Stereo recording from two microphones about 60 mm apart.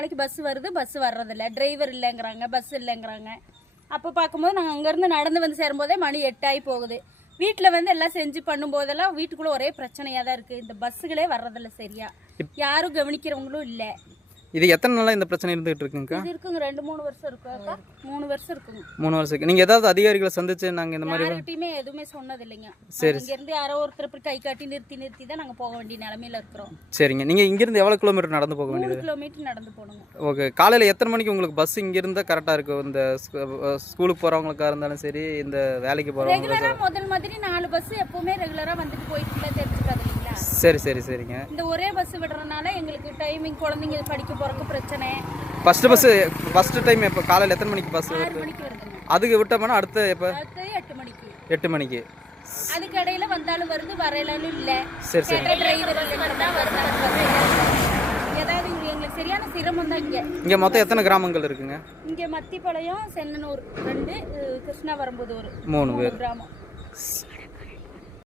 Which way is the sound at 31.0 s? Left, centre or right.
Right.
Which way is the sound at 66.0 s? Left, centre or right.
Right.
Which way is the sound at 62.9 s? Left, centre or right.
Right.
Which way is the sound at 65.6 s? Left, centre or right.
Right.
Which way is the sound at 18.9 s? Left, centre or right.
Right.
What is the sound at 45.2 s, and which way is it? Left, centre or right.
Speech, centre.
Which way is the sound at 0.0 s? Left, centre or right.
Right.